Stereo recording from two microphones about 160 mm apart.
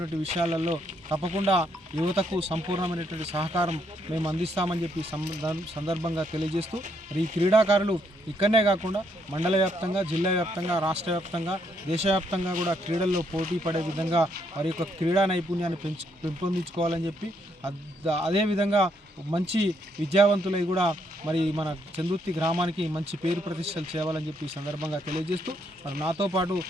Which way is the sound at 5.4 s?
20° right (ahead or behind).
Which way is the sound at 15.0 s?
25° right (ahead or behind).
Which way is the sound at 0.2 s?
40° right (ahead or behind).